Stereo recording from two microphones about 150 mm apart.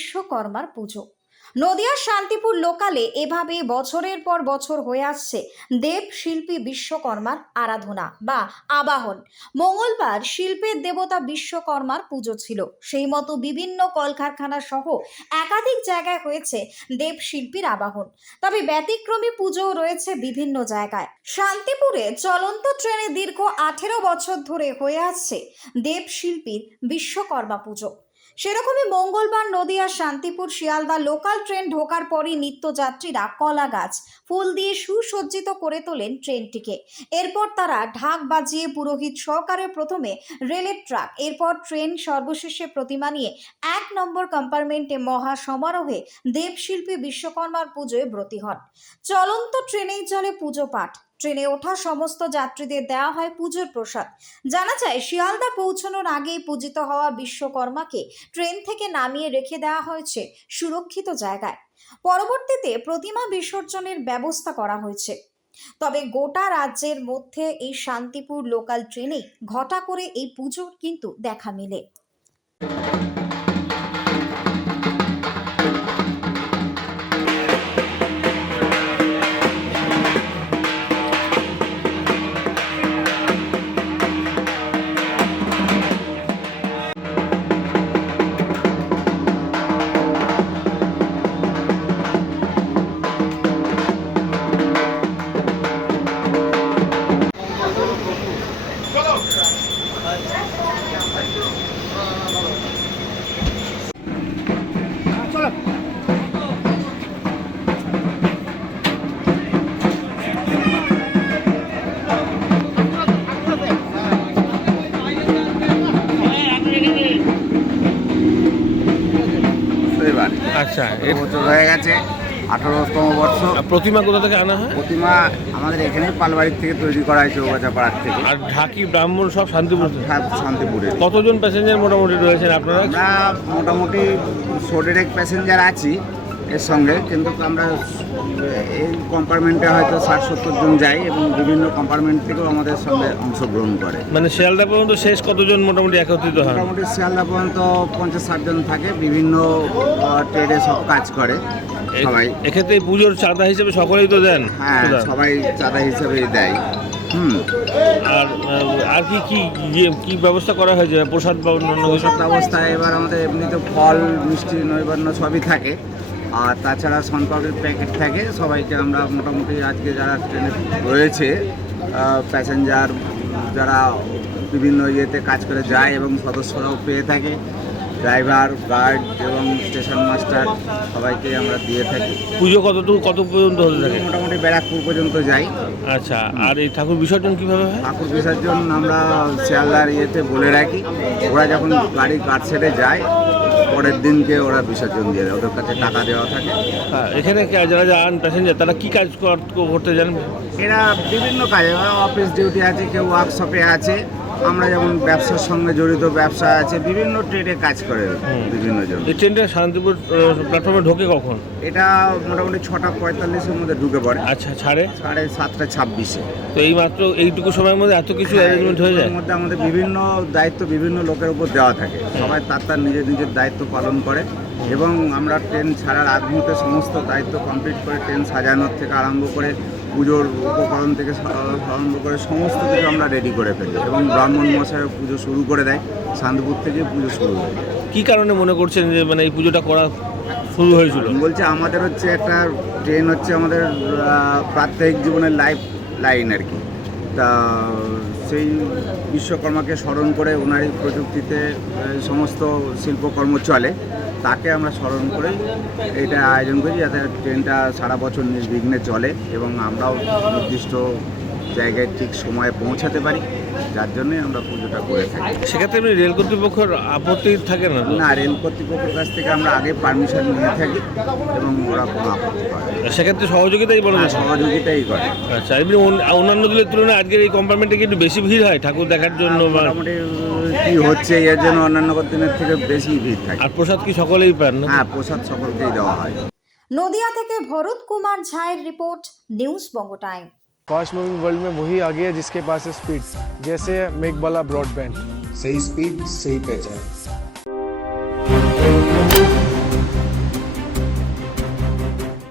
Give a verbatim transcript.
বিশ্বকর্মার পুজো। নদিয়ার শান্তিপুর লোকালে এভাবে বছরের পর বছর হয়ে আসছে দেব শিল্পী বিশ্বকর্মার আরাধনা বা আবাহন। মঙ্গলবার শিল্পের দেবতা বিশ্বকর্মার পুজো ছিল। সেই মতো বিভিন্ন কলকারখানা সহ একাধিক জায়গায় হয়েছে দেব শিল্পীর আবাহন। তবে ব্যতিক্রমী পুজো রয়েছে বিভিন্ন জায়গায়। শান্তিপুরে চলন্ত ট্রেনে দীর্ঘ আঠেরো বছর ধরে হয়ে আসছে দেব শিল্পীর বিশ্বকর্মা পুজো। সেরকমই মঙ্গলবার নদিয়া শান্তিপুর শিয়ালদা লোকাল ট্রেন ঢোকার পরই নিত্যযাত্রীরা কলা গাছ ফুল দিয়ে সুসজ্জিত করে তোলেন ট্রেনটিকে। এরপর তারা ঢাক বাজিয়ে পুরোহিত সহকারে প্রথমে রেলের ট্রাক, এরপর ট্রেন, সর্বশেষে প্রতিমা নিয়ে এক নম্বর কম্পার্টমেন্টে মহা সমারোহে দেবশিল্পী বিশ্বকর্মার পুজোয় ব্রতী হন। চলন্ত ট্রেনেই চলে পুজো পাঠ। ট্রেনে ওঠা সমস্ত যাত্রীদের দেওয়া হয় পুজোর প্রসাদ। জানা যায়, শিয়ালদা পৌঁছানোর আগেই পূজিত হওয়া বিশ্বকর্মাকে ট্রেন থেকে নামিয়ে রেখে দেওয়া হয়েছে সুরক্ষিত জায়গায়। পরবর্তীতে প্রতিমা বিসর্জনের ব্যবস্থা করা হয়েছে। তবে গোটা রাজ্যের মধ্যে এই শান্তিপুর লোকাল ট্রেনেই ঘটা করে এই পুজোর কিন্তু দেখা মেলে। আচ্ছা, বছর হয়ে গেছে, আঠারোতম বর্ষ। প্রতিমা কোথা থেকে আনা হয়? প্রতিমা আমাদের এখানে পালবাড়ির থেকে তৈরি করা হয়েছে, ওগাছাপাড়ার থেকে। আর ঢাকি, ব্রাহ্মণ সব শান্তিপুর? শান্তিপুরে। কতজন প্যাসেঞ্জার মোটামুটি রয়েছেন আপনারা? আমরা মোটামুটি শোডেরেক প্যাসেঞ্জার আছি এর সঙ্গে, কিন্তু আমরা এই কম্পার্টমেন্টে হয়তো ষাট সত্তর জন যাই এবং বিভিন্ন কম্পার্টমেন্ট থেকেও আমাদের সঙ্গে অংশগ্রহণ করে। মানে শিয়ালদা পর্যন্ত শেষ কতজন মোটামুটি একত্রিত হয়? মোটামুটি শিয়ালদা পর্যন্ত পঞ্চাশ ষাট জন থাকে, বিভিন্ন ট্রেডে সব কাজ করে সবাই। এক্ষেত্রে পুজোর চাঁদা হিসেবে সকলেই তো দেন? হ্যাঁ, সবাই চাঁদা হিসেবেই দেয়। হুম আর আর কি কি কি ব্যবস্থা করা হয়েছে? প্রসাদ ব্যবস্থা এবার আমাদের এমনিতে ফল, মিষ্টি, নৈবেদ্য সবই থাকে। আর তাছাড়া সনপাপড়ির প্যাকেট থাকে। সবাইকে আমরা মোটামুটি আজকে যারা ট্রেনে রয়েছে প্যাসেঞ্জার যারা বিভিন্ন ইয়েতে কাজ করে যায় এবং সদস্যরাও পেয়ে থাকে, ড্রাইভার, গার্ড এবং স্টেশন মাস্টার সবাইকে আমরা দিয়ে থাকি। পুজো কতটুকু কত পর্যন্ত হতে থাকে? মোটামুটি ব্যারাকপুর পর্যন্ত যাই। আচ্ছা, আর এই ঠাকুর বিসর্জন কীভাবে হয়? ঠাকুর বিসর্জন আমরা শিয়ালদার ইয়েতে বলে রাখি, ওরা যখন গাড়ি কাট সেটে যায় পরের দিনকে ওরা বিসর্জন দিয়ে দেয়, ওদের কাছে টাকা দেওয়া থাকে। হ্যাঁ, এখানে যারা যান প্যাসেঞ্জার তারা কী কাজ করতে যান? এরা বিভিন্ন কাজে, অফিস ডিউটি আছে, কেউ ওয়ার্কশপে আছে, আমরা যেমন ব্যবসার সঙ্গে জড়িত ব্যবসা আছে, বিভিন্ন ট্রেডে কাজ করে বিভিন্ন জন। এই ট্রেনটা শান্তিপুর প্ল্যাটফর্মে ঢোকে কখন? এটা মোটামুটি ছটা পঁয়তাল্লিশের মধ্যে ঢুকে পড়ে। আচ্ছা, ছাড়ে সাড়ে সাতটা ছাব্বিশে। তো এই মাত্র এইটুকু সময়ের মধ্যে এত কিছু অ্যারেঞ্জমেন্ট হয়ে যায়? এর মধ্যে আমাদের বিভিন্ন দায়িত্ব বিভিন্ন লোকের উপর দেওয়া থাকে, সবাই তার তার নিজের নিজের দায়িত্ব পালন করে এবং আমরা ট্রেন ছাড়ার আগ মুহূর্তে সমস্ত দায়িত্ব কমপ্লিট করে ট্রেন সাজানোর থেকে আরম্ভ করে পুজোর উপকরণ থেকে আরম্ভ করে সমস্ত কিছু আমরা রেডি করে ফেলি এবং ব্রাহ্মণ মশাই পুজো শুরু করে দেয়, শান্তিপুর থেকে পুজো শুরু হয়। কী কারণে মনে করছেন যে মানে এই পুজোটা করা শুরু হয়েছিল? বলছে আমাদের হচ্ছে একটা ট্রেন হচ্ছে আমাদের প্রাত্যহিক জীবনের লাইফ লাইন আর কি। তা সেই বিশ্বকর্মাকে স্মরণ করে ওনারই প্রযুক্তিতে সমস্ত শিল্পকর্ম চলে, তাকে আমরা স্মরণ করেই এটা আয়োজন করি যাতে ট্রেনটা সারা বছর নির্বিঘ্নে চলে এবং আমরাও নির্দিষ্ট জায়গায় ঠিক সময়ে পৌঁছাতে পারি, যার জন্যই আমরা পুজোটা করে থাকি। সেক্ষেত্রে আপনি রেল কর্তৃপক্ষের আপত্তি থাকে না? না, রেল কর্তৃপক্ষের কাছ থেকে আমরা আগে পারমিশন নিয়ে থাকি এবং ওরা কোনো আপত্তি করে। সেক্ষেত্রে সহযোগিতাই বলে? সহযোগিতাই করে। আচ্ছা, এমনি অন্যান্য দিনের তুলনায় আজকের এই কম্পার্টমেন্টে কি একটু বেশি ভিড় হয় ঠাকুর দেখার জন্য? মোটামুটি কী হচ্ছে এর জন্য অন্যান্য দিনের থেকে বেশি ভিড় থাকে। আর প্রসাদ কি সকলেই পান? হ্যাঁ, প্রসাদ সকলকেই দেওয়া হয়। নদিয়া থেকে ভরত কুমার ঝায়ের রিপোর্ট, নিউজ বঙ্গ টাইম। फास्ट मूविंग वर्ल्ड में वही आ गया जिसके पास है स्पीड, जैसे मेघबाला ब्रॉडबैंड। सही स्पीड, सही पहचान।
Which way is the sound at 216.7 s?
70° left (ahead or behind).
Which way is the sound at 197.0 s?
55° left (ahead or behind).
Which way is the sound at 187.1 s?
65° left (ahead or behind).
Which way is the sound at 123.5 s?
35° left (ahead or behind).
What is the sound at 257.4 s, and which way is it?
Speech, 5° left (ahead or behind).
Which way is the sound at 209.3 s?
60° left (ahead or behind).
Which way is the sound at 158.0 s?
45° left (ahead or behind).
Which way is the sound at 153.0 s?
65° left (ahead or behind).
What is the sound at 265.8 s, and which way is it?
A man's voice, 65° left (ahead or behind).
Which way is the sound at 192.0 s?
5° left (ahead or behind).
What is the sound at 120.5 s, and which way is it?
Speech, 20° left (ahead or behind).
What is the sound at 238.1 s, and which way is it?
Speech, 55° left (ahead or behind).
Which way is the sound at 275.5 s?
65° left (ahead or behind).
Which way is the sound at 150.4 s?
20° left (ahead or behind).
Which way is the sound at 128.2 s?
35° left (ahead or behind).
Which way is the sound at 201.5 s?
15° left (ahead or behind).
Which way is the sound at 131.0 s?
50° left (ahead or behind).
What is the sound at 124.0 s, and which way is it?
Speech, 50° left (ahead or behind).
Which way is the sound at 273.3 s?
80° left.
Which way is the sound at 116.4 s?
50° right (ahead or behind).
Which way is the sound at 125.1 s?
15° left (ahead or behind).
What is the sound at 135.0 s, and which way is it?
Speech, 20° left (ahead or behind).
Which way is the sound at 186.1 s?
45° left (ahead or behind).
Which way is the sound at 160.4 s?
50° left (ahead or behind).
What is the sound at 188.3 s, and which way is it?
Speech, 15° left (ahead or behind).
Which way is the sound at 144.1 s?
70° left (ahead or behind).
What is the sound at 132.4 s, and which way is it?
Speech, 50° left (ahead or behind).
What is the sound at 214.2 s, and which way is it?
Speech, 55° left (ahead or behind).